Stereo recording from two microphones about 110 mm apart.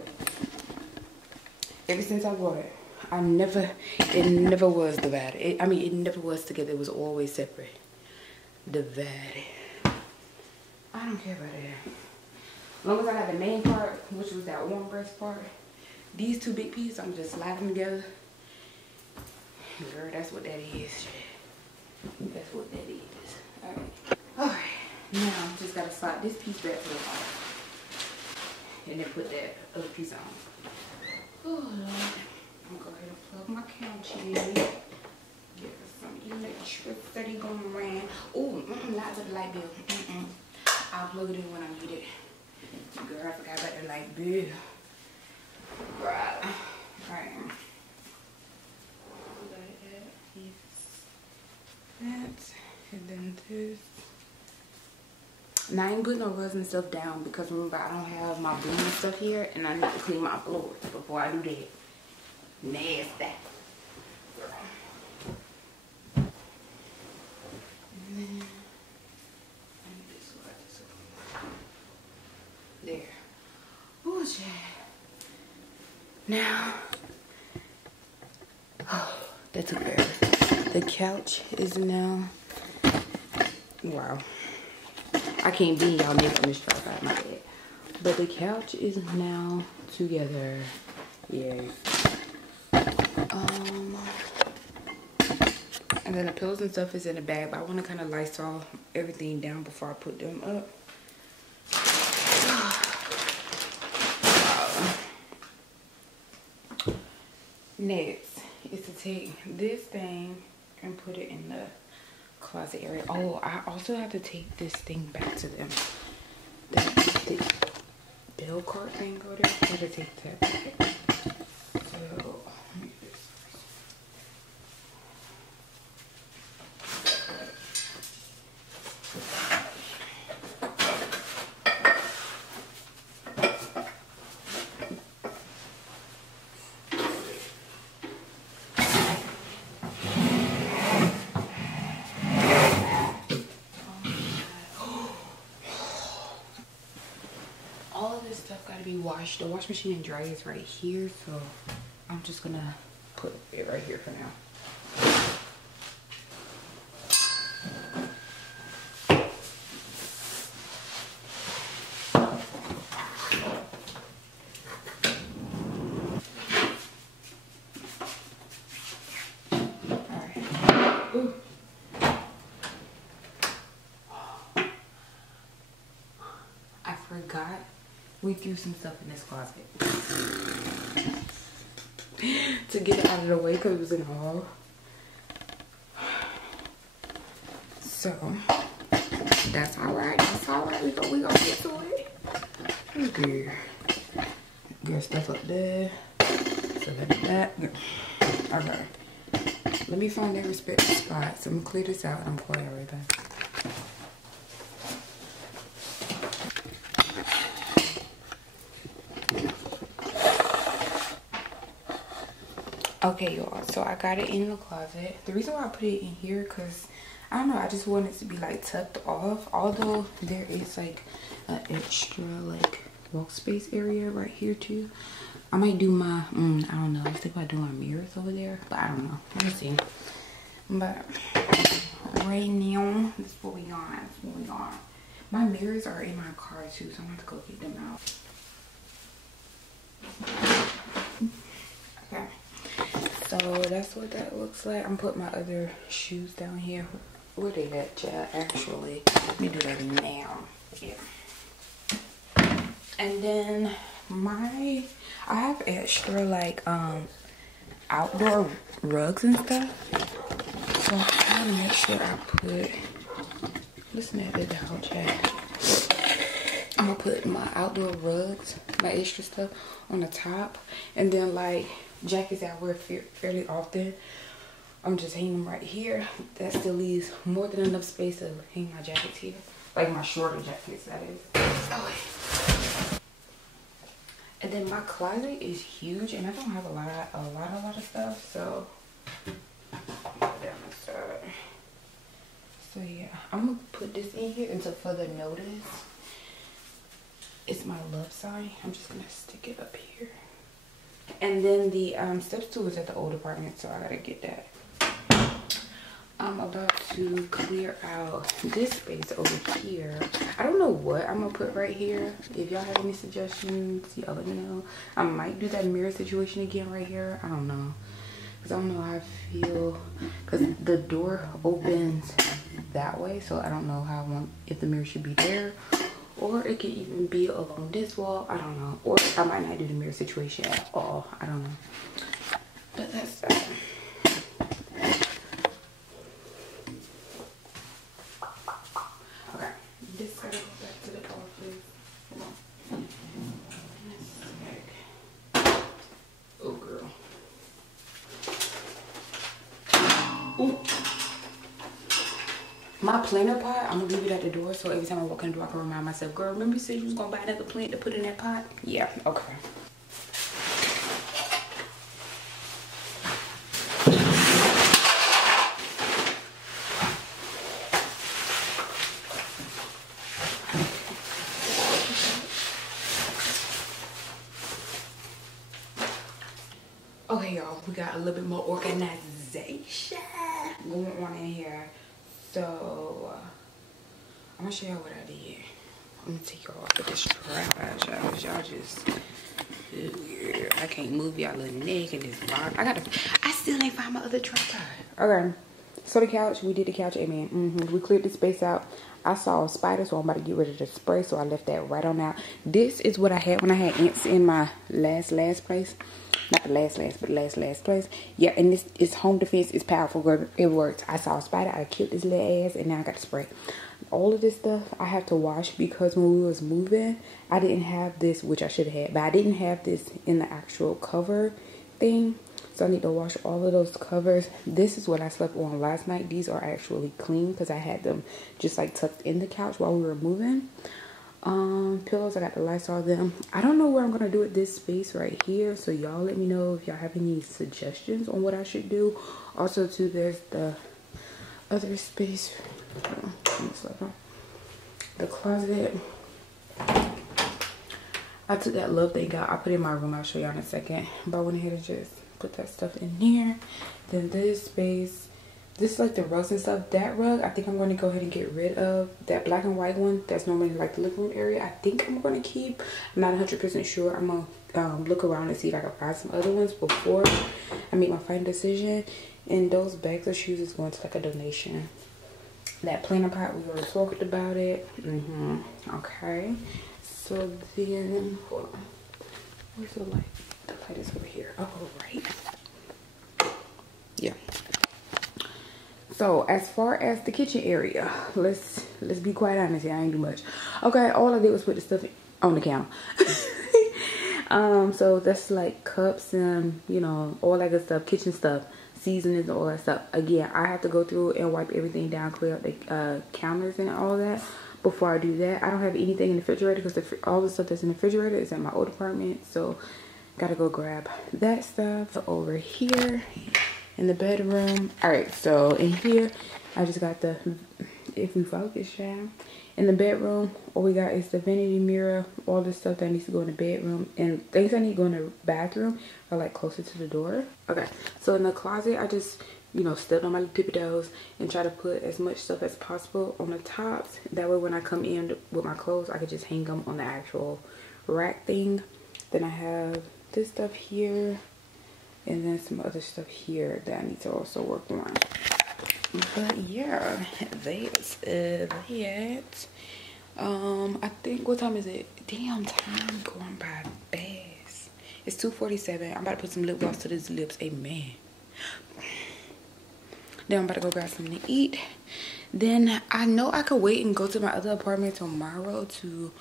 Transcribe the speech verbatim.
Ever since I bought it, I never, it never was divided. It, I mean, it never was together. It was always separate. Divided. I don't care about that. As long as I got the main part, which was that arm breast part, these two big pieces, I'm just sliding together. Girl, that's what that is. That's what that is. Alright. Alright. Now, just gotta slide this piece back to the bottom. And then put that other piece on. Oh, Lord. I'm gonna go ahead and plug my couch in. Get some electricity going around. Oh, mm-mm, not with the light bill. Mm-mm. I'll plug it in when I need it. Girl, I forgot about the light bill. Right. Alright. That. And then this. Now I ain't putting no resin stuff down because remember I don't have my broom stuff here and I need to clean my floors before I do that. Nasty. And then this one, this one. There. Oh, child. Now, oh, that took forever. The couch is now, wow. I can't be y'all make on this truck out my bed. But the couch is now together. Yay. Um, and then the pillows and stuff is in the bag, but I want to kind of Lysol everything down before I put them up. Wow. Next is to take this thing and put it in the closet area. Oh, I also have to take this thing back to them. That the bill cart thing go there. I have to take that back. So, be washed. The wash machine and dryer is right here, so I'm just gonna put it right here for now. Alright. Ooh. I forgot we threw some stuff in this closet to get it out of the way because it was in a hole. So that's alright. That's alright. We go. We gonna get to it. Okay. Get stuff up there. So like that. Okay. Let me find that respective spot. So I'm gonna clear this out and I'm calling you right back. Okay, y'all, so I got it in the closet. The reason why I put it in here, because, I don't know, I just want it to be, like, tucked off. Although, there is, like, an extra, like, workspace area right here, too. I might do my, mm, I don't know, I was thinking about doing my mirrors over there. But I don't know. We'll see. But, right now, this is what we got. This is what we got. My mirrors are in my car, too, so I'm going to have to go get them out. Okay. So that's what that looks like. I'm putting my other shoes down here. Where they at, child? Actually, let me do that now. Yeah. And then my, I have extra like um outdoor rugs and stuff. So I want to make sure I put. Listen at the dog, child. I'm gonna put my outdoor rugs, my extra stuff, on the top, and then like jackets that I wear fairly often, I'm just hanging them right here. That still leaves more than enough space to hang my jackets here, like my shorter jackets, that is. Oh. And then my closet is huge, and I don't have a lot, a lot, a lot of stuff. So So yeah, I'm gonna put this in here into further notice. It's my love sign. I'm just gonna stick it up here. And then the um, step stool is at the old apartment, so I gotta get that. I'm about to clear out this space over here. I don't know what I'm gonna put right here. If y'all have any suggestions, y'all let me know. I might do that mirror situation again right here. I don't know, because I don't know how I feel, because the door opens that way, so I don't know how I want, if the mirror should be there, or it could even be along this wall. I don't know, or I might not do the mirror situation at all. I don't know, but that's that. Okay, this gotta go back to the office. Oh girl. Ooh. My planter pot, I'm gonna leave it at the door, so every time I walk in the door I can remind myself, girl, remember you said you was gonna buy another plant to put in that pot? Yeah, okay. Okay, y'all, we got a little bit more organization going on in here. So, uh, I'm gonna show y'all what I did. I'm gonna take y'all off of this tripod, y'all. Y'all just, yeah, I can't move y'all little neck and this box. I gotta, I still ain't find my other tripod. Okay, so the couch, we did the couch, amen. Mm-hmm. We cleared the space out. I saw a spider, so I'm about to get rid of the spray, so I left that right on out. This is what I had when I had ants in my last, last place. Not the last, last, but the last, last place. Yeah, and this is home defense. It's powerful. It works. I saw a spider. I killed this little ass, and now I got the spray. All of this stuff I have to wash because when we was moving, I didn't have this, which I should have had, but I didn't have this in the actual cover thing. So I need to wash all of those covers. This is what I slept on last night. These are actually clean because I had them just like tucked in the couch while we were moving. Um, pillows, I got the Lysol them. I don't know where I'm gonna do it this space right here, so y'all let me know if y'all have any suggestions on what I should do. Also too, there's the other space, the closet. I took that love thing out, I put it in my room, I'll show y'all in a second, but I went ahead and just put that stuff in here. Then this space, this is like the rugs and stuff. That rug, I think I'm going to go ahead and get rid of. That black and white one, that's normally like the living room area, I think I'm going to keep. I'm not one hundred percent sure. I'm going to um, look around and see if I can find some other ones before I make my final decision. And those bags of shoes is going to like a donation. That planter pot, we already talked about it. Mm-hmm. Okay. So then, hold on. Where's the light? The light is over here. Oh, right. Yeah. So as far as the kitchen area, let's let's be quite honest here. I ain't do much. Okay, all I did was put the stuff on the counter. um, so that's like cups and you know all that good stuff, kitchen stuff, seasonings, all that stuff. Again, I have to go through and wipe everything down, clear up the uh, counters and all that before I do that. I don't have anything in the refrigerator because the, all the stuff that's in the refrigerator is at my old apartment. So gotta go grab that stuff over here. In the bedroom. Alright, so in here I just got the, if we focus, child. In the bedroom, all we got is the vanity mirror, all the stuff that needs to go in the bedroom, and things that need to go in the bathroom are like closer to the door. Okay, so in the closet I just, you know, stepped on my tippy toes and try to put as much stuff as possible on the tops. That way when I come in with my clothes, I could just hang them on the actual rack thing. Then I have this stuff here. And then some other stuff here that I need to also work on. But yeah, that's uh, that. Um, I think, what time is it? Damn, time going by fast. It's two forty-seven. I'm about to put some lip gloss to these lips. Amen. Then I'm about to go grab something to eat. Then I know I could wait and go to my other apartment tomorrow to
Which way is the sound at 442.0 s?
35° left (ahead or behind).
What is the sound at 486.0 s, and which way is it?
Speech, 15° left (ahead or behind).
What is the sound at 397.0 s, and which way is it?
A woman's voice, 30° left (ahead or behind).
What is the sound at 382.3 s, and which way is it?
Speech, centre (ahead or behind).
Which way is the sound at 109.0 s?
5° right (ahead or behind).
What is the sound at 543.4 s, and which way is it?
Speech, 30° left (ahead or behind).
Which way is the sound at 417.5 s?
35° left (ahead or behind).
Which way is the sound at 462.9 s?
25° left (ahead or behind).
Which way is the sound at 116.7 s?
45° left (ahead or behind).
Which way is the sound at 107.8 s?
15° right (ahead or behind).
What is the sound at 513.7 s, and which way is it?
Speech, 10° left (ahead or behind).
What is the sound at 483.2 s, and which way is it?
Tick-tock, 15° right (ahead or behind).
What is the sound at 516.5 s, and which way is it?
Speech, 25° left (ahead or behind).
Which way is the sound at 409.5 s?
20° left (ahead or behind).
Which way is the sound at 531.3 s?
10° left (ahead or behind).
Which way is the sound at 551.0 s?
10° left (ahead or behind).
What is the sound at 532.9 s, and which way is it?
Speech, 25° left (ahead or behind).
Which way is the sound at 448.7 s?
40° left (ahead or behind).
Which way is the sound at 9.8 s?
25° left (ahead or behind).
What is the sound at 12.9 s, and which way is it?
Speech, 20° left (ahead or behind).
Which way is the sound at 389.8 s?
Centre (ahead or behind).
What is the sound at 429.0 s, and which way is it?
Speech, 35° left (ahead or behind).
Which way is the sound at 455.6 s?
20° left (ahead or behind).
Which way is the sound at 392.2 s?
20° right (ahead or behind).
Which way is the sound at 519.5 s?
15° left (ahead or behind).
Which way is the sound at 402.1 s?
10° left (ahead or behind).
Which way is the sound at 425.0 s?
20° left (ahead or behind).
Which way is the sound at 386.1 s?
10° right (ahead or behind).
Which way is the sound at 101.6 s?
30° left (ahead or behind).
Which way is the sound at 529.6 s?
20° left (ahead or behind).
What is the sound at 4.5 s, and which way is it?
Speech, 5° right (ahead or behind).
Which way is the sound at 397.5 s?
15° left (ahead or behind).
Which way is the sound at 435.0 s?
30° left (ahead or behind).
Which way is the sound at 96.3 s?
5° left (ahead or behind).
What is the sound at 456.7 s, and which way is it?
Speech, 40° left (ahead or behind).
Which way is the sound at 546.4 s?
10° left (ahead or behind).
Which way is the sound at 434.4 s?
15° left (ahead or behind).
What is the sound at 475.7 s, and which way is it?
Speech, 15° left (ahead or behind).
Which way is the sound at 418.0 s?
15° left (ahead or behind).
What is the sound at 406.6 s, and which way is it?
Speech, 15° left (ahead or behind).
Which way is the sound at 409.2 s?
45° left (ahead or behind).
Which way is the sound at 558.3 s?
Centre (ahead or behind).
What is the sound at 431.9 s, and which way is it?
A woman's voice, 25° left (ahead or behind).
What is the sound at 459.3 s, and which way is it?
Speech, 30° left (ahead or behind).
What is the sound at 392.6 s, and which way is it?
Speech, 5° right (ahead or behind).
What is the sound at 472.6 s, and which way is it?
Speech, 20° left (ahead or behind).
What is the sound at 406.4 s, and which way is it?
Speech, 25° left (ahead or behind).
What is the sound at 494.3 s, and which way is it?
Speech, 20° left (ahead or behind).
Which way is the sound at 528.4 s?
35° left (ahead or behind).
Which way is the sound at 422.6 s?
20° left (ahead or behind).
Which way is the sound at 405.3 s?
15° left (ahead or behind).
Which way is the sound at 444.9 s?
35° left (ahead or behind).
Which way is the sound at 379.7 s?
Centre (ahead or behind).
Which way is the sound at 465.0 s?
25° left (ahead or behind).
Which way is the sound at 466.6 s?
25° left (ahead or behind).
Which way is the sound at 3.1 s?
25° right (ahead or behind).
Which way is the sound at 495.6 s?
15° left (ahead or behind).